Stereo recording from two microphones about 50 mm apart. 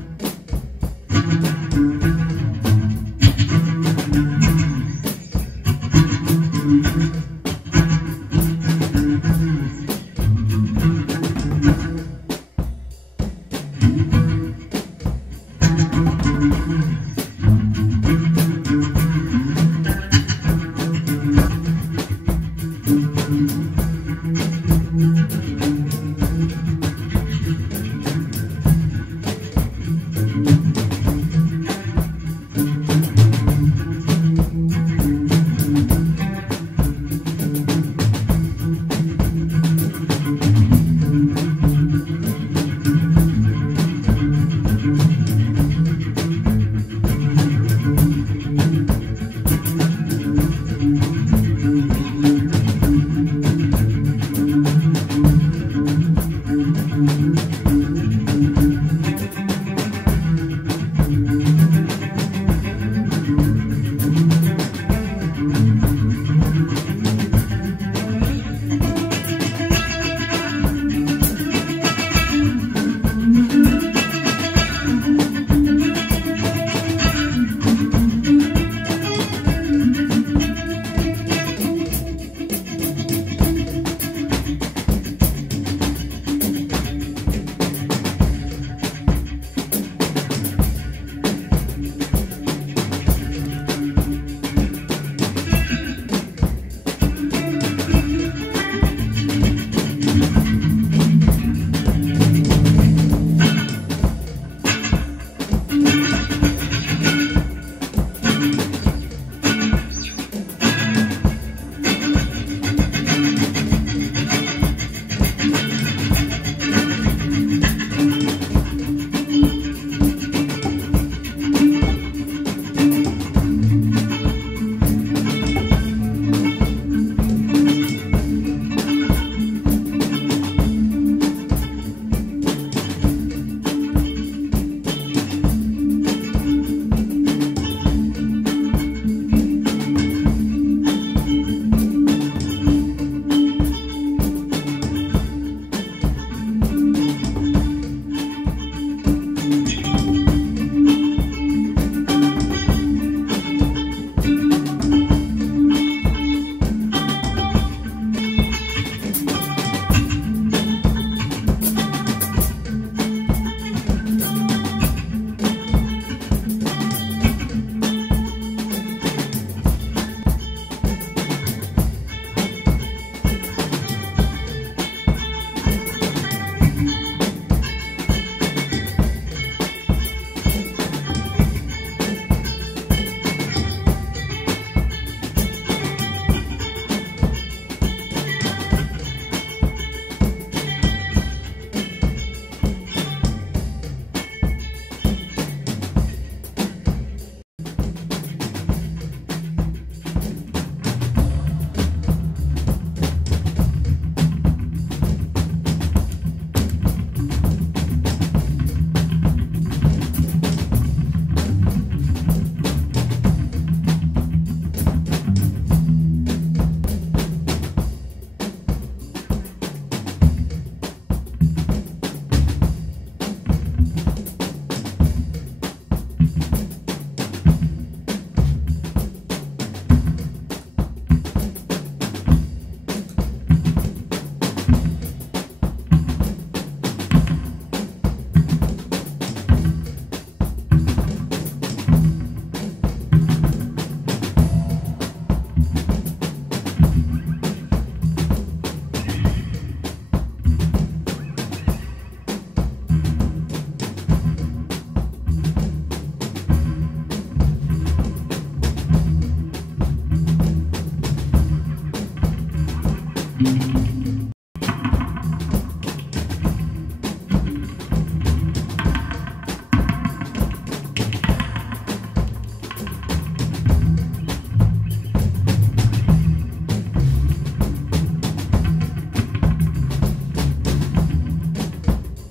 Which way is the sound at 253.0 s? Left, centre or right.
Left.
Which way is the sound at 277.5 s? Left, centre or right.
Left.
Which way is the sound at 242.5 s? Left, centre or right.
Centre.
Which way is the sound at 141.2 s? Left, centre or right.
Right.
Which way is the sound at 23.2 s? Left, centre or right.
Right.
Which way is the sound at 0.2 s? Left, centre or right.
Left.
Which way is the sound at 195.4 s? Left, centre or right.
Left.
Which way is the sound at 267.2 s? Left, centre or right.
Right.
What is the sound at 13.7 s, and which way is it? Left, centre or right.
Music, right.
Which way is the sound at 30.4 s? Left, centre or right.
Left.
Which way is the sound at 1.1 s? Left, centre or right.
Right.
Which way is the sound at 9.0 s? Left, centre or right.
Right.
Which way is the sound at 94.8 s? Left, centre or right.
Left.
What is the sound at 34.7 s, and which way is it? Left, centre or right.
Music, right.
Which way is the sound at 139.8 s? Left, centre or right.
Right.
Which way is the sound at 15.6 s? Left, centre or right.
Right.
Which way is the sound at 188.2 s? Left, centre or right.
Right.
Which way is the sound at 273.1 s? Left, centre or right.
Left.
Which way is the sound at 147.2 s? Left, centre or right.
Right.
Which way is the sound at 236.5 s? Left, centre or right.
Left.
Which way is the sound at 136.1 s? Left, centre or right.
Right.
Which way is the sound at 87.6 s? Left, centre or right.
Left.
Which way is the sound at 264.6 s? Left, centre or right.
Right.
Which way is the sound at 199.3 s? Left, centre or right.
Left.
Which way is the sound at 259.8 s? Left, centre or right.
Left.